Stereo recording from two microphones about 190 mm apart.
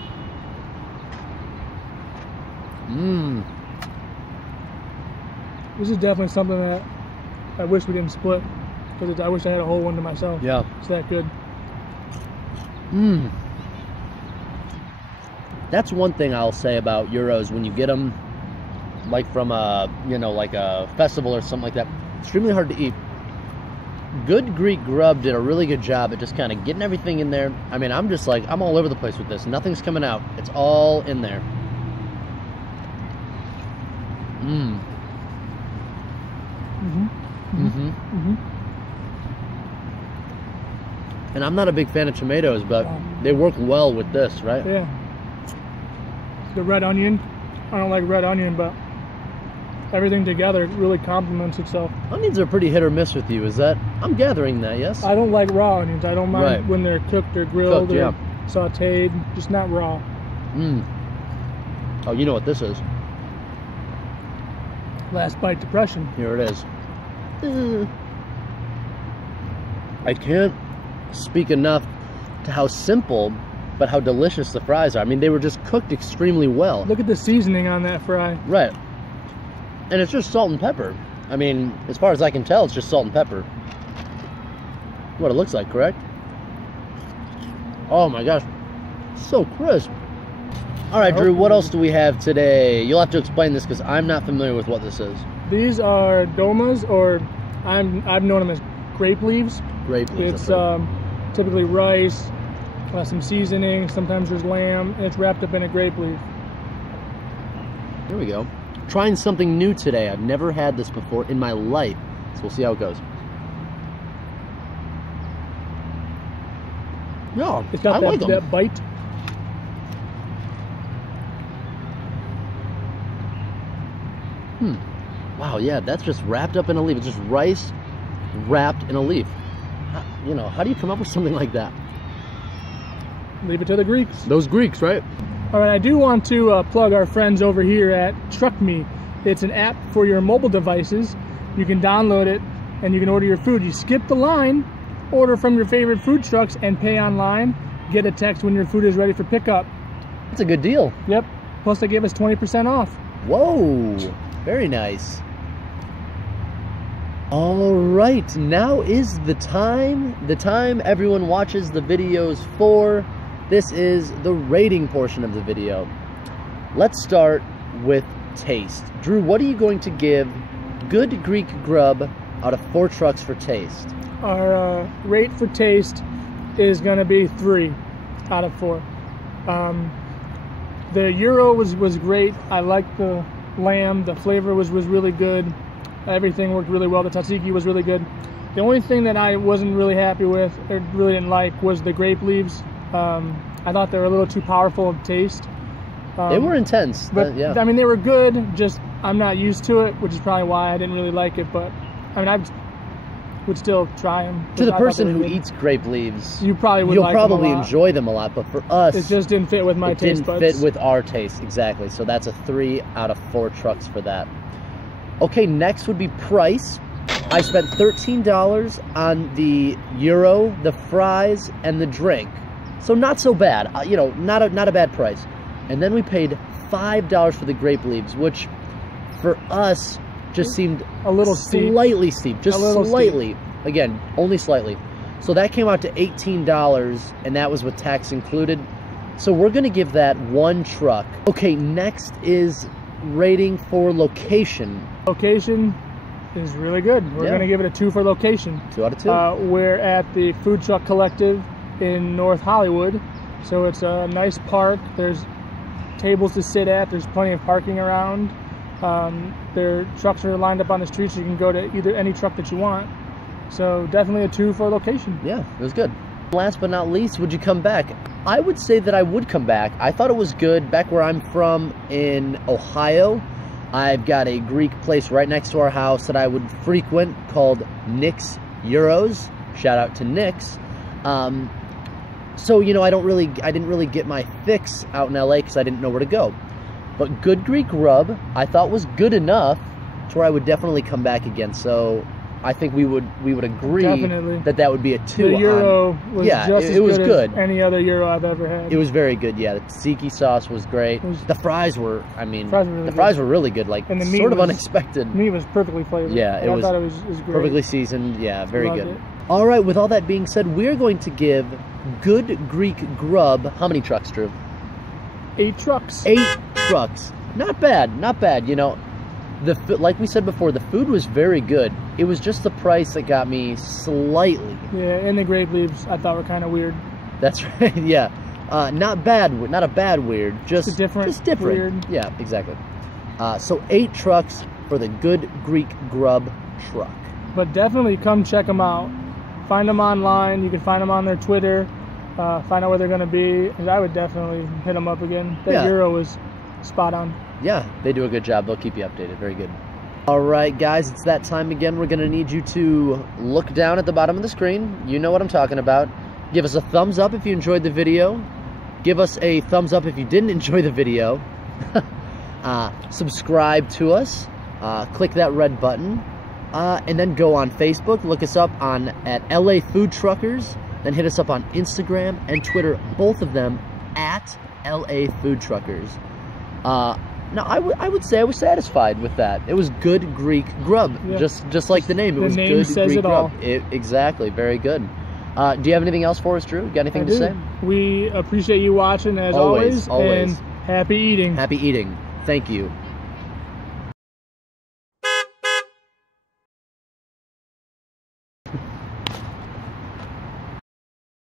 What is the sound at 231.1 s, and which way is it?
Speech, 20° left (ahead or behind).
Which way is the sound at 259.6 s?
20° left (ahead or behind).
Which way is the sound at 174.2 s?
15° left (ahead or behind).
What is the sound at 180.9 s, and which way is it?
Speech, 20° left (ahead or behind).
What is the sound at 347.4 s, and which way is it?
Speech, 10° right (ahead or behind).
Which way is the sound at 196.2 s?
10° right (ahead or behind).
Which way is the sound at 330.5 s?
10° right (ahead or behind).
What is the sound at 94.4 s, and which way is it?
Speech, 5° right (ahead or behind).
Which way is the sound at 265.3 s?
5° right (ahead or behind).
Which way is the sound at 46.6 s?
20° left (ahead or behind).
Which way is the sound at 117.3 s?
5° right (ahead or behind).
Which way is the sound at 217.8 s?
10° right (ahead or behind).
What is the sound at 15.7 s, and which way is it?
Speech, 10° right (ahead or behind).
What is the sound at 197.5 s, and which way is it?
Speech, 15° left (ahead or behind).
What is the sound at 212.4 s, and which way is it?
Speech, 10° right (ahead or behind).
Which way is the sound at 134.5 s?
5° right (ahead or behind).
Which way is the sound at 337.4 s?
20° left (ahead or behind).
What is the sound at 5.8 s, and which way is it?
Speech, 20° left (ahead or behind).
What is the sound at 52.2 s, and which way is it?
Speech, 10° right (ahead or behind).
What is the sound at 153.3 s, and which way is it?
Speech, 15° right (ahead or behind).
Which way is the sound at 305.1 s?
15° left (ahead or behind).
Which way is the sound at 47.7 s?
20° left (ahead or behind).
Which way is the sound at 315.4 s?
20° left (ahead or behind).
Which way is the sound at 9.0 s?
20° left (ahead or behind).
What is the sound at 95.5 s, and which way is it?
Speech, 20° left (ahead or behind).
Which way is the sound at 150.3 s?
10° right (ahead or behind).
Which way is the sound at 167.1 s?
5° right (ahead or behind).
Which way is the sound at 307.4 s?
10° right (ahead or behind).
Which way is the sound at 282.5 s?
10° right (ahead or behind).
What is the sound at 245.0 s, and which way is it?
Speech, 20° left (ahead or behind).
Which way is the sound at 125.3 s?
5° right (ahead or behind).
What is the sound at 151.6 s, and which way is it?
Speech, 20° left (ahead or behind).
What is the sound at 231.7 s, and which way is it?
Speech, 10° right (ahead or behind).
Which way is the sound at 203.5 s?
20° left (ahead or behind).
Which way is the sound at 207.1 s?
10° right (ahead or behind).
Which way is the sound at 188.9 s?
25° left (ahead or behind).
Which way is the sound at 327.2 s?
10° right (ahead or behind).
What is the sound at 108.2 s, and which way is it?
Speech, 5° right (ahead or behind).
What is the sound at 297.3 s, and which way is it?
Speech, 20° left (ahead or behind).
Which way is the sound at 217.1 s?
Centre (ahead or behind).